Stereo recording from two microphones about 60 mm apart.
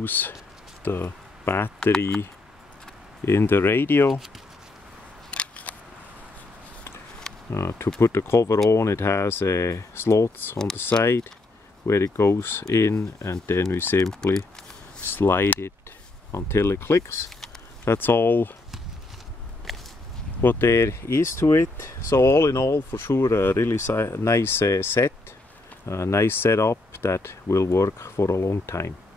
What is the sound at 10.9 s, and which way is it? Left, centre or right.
Speech, left.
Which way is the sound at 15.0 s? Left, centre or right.
Left.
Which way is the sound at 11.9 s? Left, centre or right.
Left.